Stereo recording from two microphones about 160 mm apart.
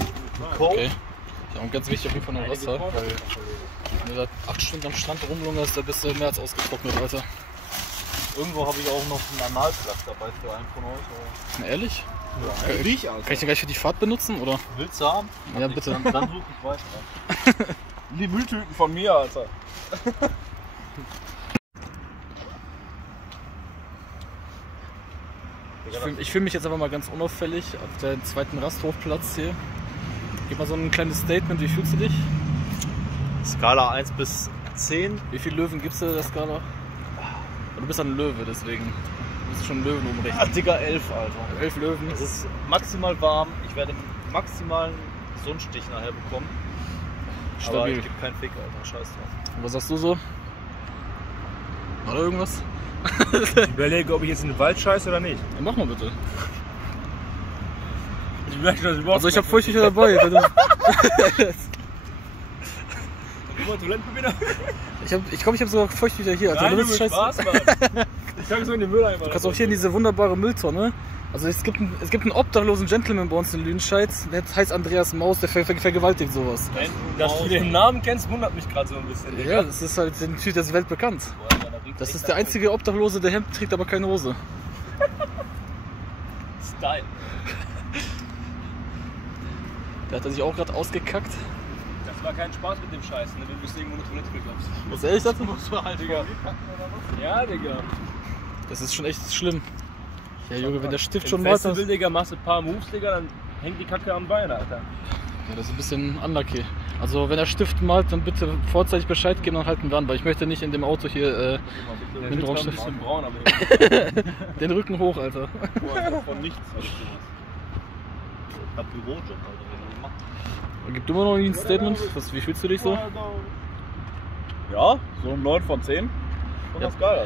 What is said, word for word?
Okay. Ja, und ganz wichtig auf jeden Fall noch Wasser, weil wenn du da acht Stunden am Strand rumlungerst, da bist du mehr als ausgetrocknet, Alter. Irgendwo habe ich auch noch einen Analplug dabei für einen von euch. Oder? Ehrlich? Ja, kann, ich, also. kann ich den gleich für die Fahrt benutzen, oder? Willst du haben? Ja, Ach, bitte. Dann, dann suche ich weiter. Die Mülltüten von mir, Alter. Ich fühle fühl mich jetzt aber mal ganz unauffällig auf der zweiten Rasthofplatz hier. Gib mal so ein kleines Statement, wie fühlst du dich? Skala eins bis zehn. Wie viele Löwen gibst du der Skala? Du bist ein Löwe, deswegen. Du bist schon Löwen umrechnen. Ja, Digga, elf, Alter. elf Löwen. Es ist maximal warm. Ich werde einen maximalen Sonnenstich nachher bekommen. Stabil. Aber ich gebe keinen Fick, Alter. Scheiß drauf. Und was sagst du so? War da irgendwas? Ich überlege, ob ich jetzt in den Wald scheiße oder nicht. Ja, mach mal bitte. Ich möchte das überhaupt Also ich hab Feuchttücher dabei. Ich hab, ich glaube, ich habe sogar Feuchttücher hier. Nein, du Spaß, Mann. Ich sag so in den Mülleimer. Du kannst auch hier in diese wunderbare Mülltonne. Also es gibt, einen, es gibt einen obdachlosen Gentleman bei uns in Lüdenscheid, der heißt Andreas Maus, der ver ver vergewaltigt sowas. Nein, dass du den Namen kennst, wundert mich gerade so ein bisschen. Ja, ja, das ist halt ein Typ, der ist weltbekannt. Das ist der einzige Obdachlose, der Hemd trägt, aber keine Hose. Style. Der hat er sich auch gerade ausgekackt. Das war kein Spaß mit dem Scheiß, ne? Wenn du deswegen ohne Toilette geklappt. Was ehrlich dazu? Musst du halt, Digga. Ja, Digga. Das ist schon echt schlimm. Ja, Junge, wenn der Stift schon mal will, Digga, machst du ein paar Moves, Digga, dann hängt die Kacke am Bein, Alter. Ja, das ist ein bisschen unlucky. Also, wenn der Stift malt, dann bitte vorzeitig Bescheid geben und halten wir an, weil ich möchte nicht in dem Auto hier äh, mit dem Raumstift. Ein bisschen braun, aber den Rücken hoch, Alter. Boah, von nichts. Ich hab Bürojob, Alter. Gib du mal noch ein Statement. Was, wie fühlst du dich so? Ja, so ein neun von zehn. Und das ist geil.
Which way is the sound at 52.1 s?
5° left (ahead or behind).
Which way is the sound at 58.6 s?
20° left (ahead or behind).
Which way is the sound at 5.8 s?
5° left (ahead or behind).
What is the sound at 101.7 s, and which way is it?
Speech, 20° left (ahead or behind).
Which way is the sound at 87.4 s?
Centre (ahead or behind).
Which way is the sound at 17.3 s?
20° left (ahead or behind).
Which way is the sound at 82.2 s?
10° left (ahead or behind).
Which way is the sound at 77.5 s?
Centre (ahead or behind).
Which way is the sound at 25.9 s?
Centre (ahead or behind).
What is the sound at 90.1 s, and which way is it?
Speech, 5° right (ahead or behind).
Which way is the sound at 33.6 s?
20° left (ahead or behind).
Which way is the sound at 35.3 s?
Centre (ahead or behind).